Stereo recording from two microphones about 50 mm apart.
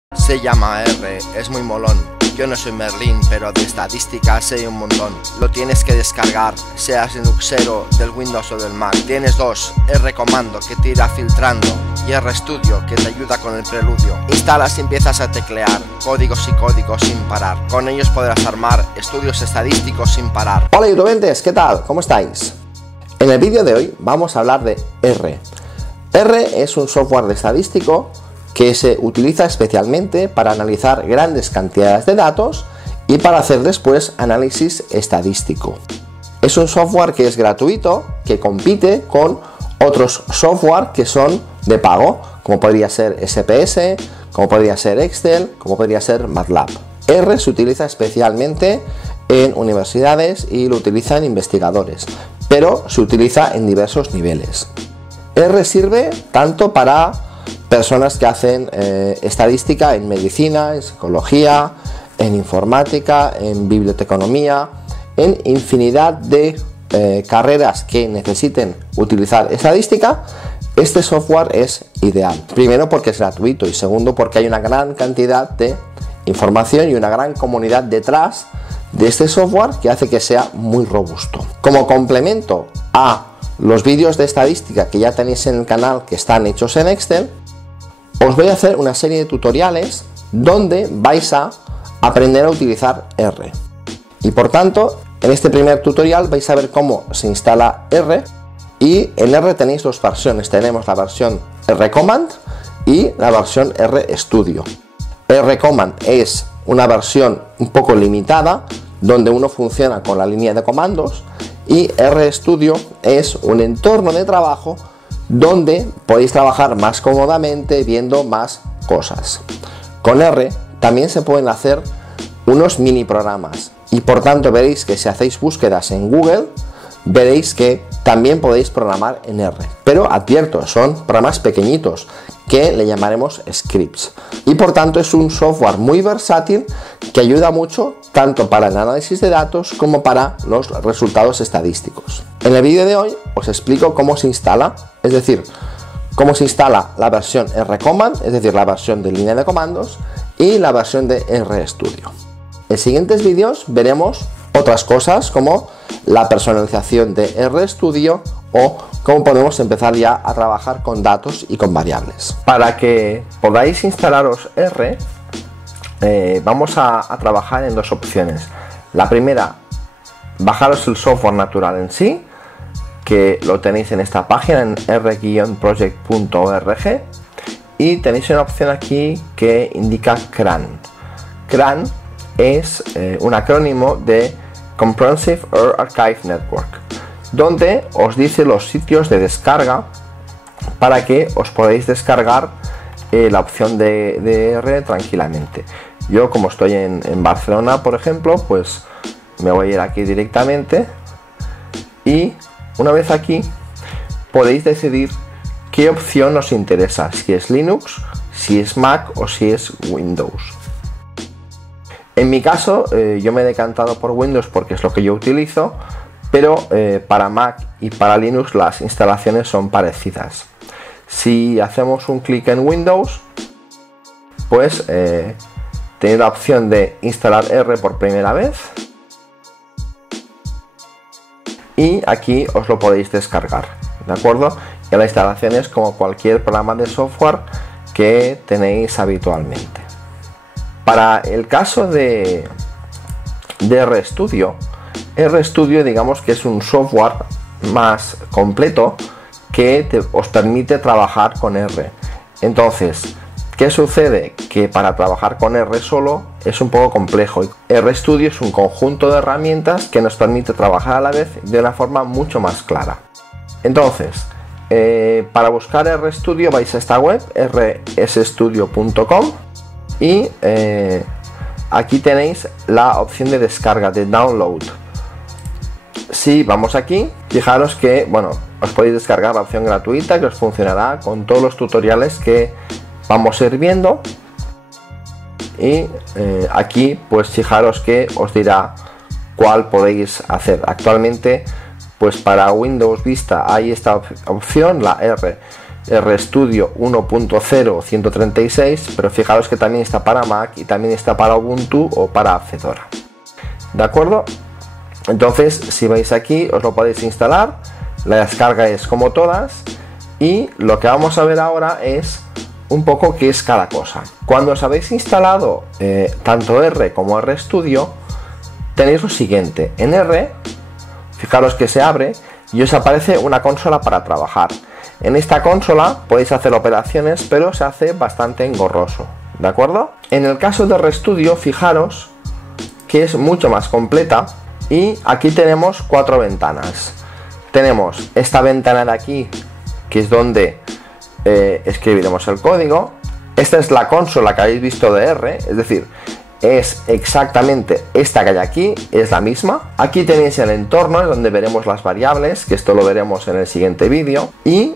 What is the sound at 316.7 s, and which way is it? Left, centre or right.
Speech, centre.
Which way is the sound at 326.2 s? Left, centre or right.
Centre.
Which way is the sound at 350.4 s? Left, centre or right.
Centre.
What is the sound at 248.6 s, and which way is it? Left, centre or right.
Speech, right.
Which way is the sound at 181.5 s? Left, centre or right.
Centre.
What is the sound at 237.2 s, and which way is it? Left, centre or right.
Speech, centre.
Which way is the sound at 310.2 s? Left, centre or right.
Right.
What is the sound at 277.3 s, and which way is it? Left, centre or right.
Speech, centre.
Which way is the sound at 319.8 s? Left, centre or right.
Centre.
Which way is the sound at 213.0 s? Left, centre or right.
Centre.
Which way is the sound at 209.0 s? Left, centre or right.
Right.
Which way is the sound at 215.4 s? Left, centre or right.
Right.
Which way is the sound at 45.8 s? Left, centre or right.
Centre.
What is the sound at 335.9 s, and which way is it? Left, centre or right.
Speech, centre.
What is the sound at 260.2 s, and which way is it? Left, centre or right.
Speech, centre.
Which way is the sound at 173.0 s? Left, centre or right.
Centre.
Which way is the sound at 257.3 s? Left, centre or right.
Centre.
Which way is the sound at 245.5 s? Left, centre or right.
Centre.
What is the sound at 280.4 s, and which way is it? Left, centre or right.
Speech, centre.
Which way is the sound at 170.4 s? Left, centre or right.
Centre.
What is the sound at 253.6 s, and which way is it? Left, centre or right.
Speech, right.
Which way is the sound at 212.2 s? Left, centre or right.
Centre.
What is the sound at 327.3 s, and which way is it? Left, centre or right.
Speech, right.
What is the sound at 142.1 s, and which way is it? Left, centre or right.
Speech, centre.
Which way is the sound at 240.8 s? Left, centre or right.
Centre.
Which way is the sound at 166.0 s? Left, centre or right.
Right.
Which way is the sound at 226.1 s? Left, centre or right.
Centre.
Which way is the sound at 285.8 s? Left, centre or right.
Right.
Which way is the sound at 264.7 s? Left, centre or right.
Centre.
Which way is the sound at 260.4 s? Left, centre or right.
Centre.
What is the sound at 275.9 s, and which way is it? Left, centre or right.
Music, centre.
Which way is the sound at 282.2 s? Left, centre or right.
Right.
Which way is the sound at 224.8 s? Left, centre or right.
Right.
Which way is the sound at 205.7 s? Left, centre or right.
Centre.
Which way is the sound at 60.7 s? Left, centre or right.
Centre.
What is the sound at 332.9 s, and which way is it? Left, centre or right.
Speech, right.